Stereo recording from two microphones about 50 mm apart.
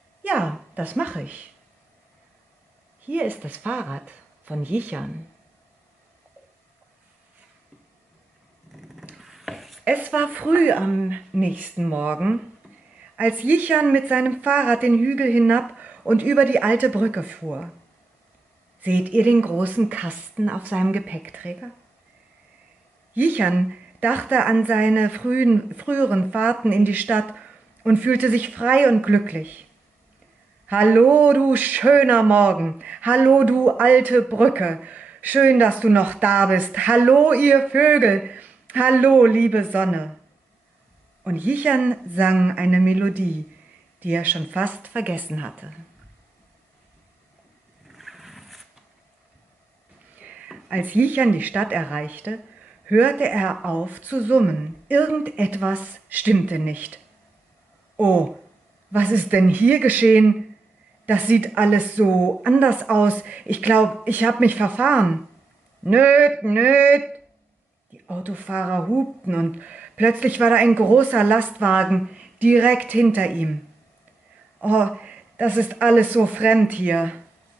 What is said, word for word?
Ja, das mache ich. Hier ist das Fahrrad von Jichern. Es war früh am nächsten Morgen, als Jichern mit seinem Fahrrad den Hügel hinab und über die alte Brücke fuhr. Seht ihr den großen Kasten auf seinem Gepäckträger? Jichern dachte an seine frühen, früheren Fahrten in die Stadt und fühlte sich frei und glücklich. »Hallo, du schöner Morgen! Hallo, du alte Brücke! Schön, dass du noch da bist! Hallo, ihr Vögel! Hallo, liebe Sonne!« Und Jichern sang eine Melodie, die er schon fast vergessen hatte. Als Jichern die Stadt erreichte, hörte er auf zu summen. Irgendetwas stimmte nicht. »Oh, was ist denn hier geschehen? Das sieht alles so anders aus. Ich glaube, ich habe mich verfahren.« »Nöt, nöt!« Die Autofahrer hupten und plötzlich war da ein großer Lastwagen direkt hinter ihm. »Oh, das ist alles so fremd hier.«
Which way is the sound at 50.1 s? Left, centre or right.
Right.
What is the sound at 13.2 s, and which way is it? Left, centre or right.
A woman's voice, right.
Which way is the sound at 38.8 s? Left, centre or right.
Right.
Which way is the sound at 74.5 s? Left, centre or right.
Right.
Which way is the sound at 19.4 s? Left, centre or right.
Right.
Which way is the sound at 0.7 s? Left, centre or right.
Right.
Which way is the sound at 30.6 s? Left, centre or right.
Right.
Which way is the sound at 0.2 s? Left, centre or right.
Right.